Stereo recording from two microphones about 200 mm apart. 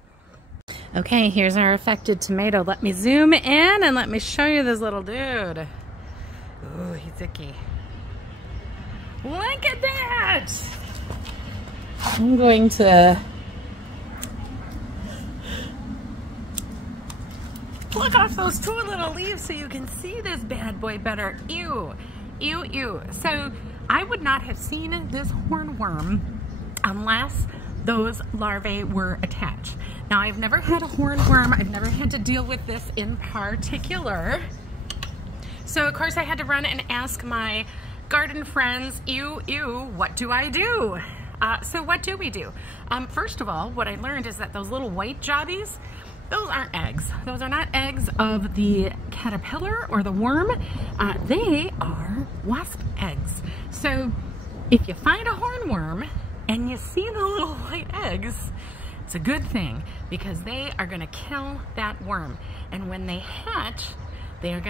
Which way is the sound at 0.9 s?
40° right (ahead or behind).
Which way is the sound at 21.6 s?
5° right (ahead or behind).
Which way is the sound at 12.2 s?
30° right (ahead or behind).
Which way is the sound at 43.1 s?
5° right (ahead or behind).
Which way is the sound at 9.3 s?
5° right (ahead or behind).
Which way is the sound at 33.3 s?
5° right (ahead or behind).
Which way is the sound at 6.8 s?
5° right (ahead or behind).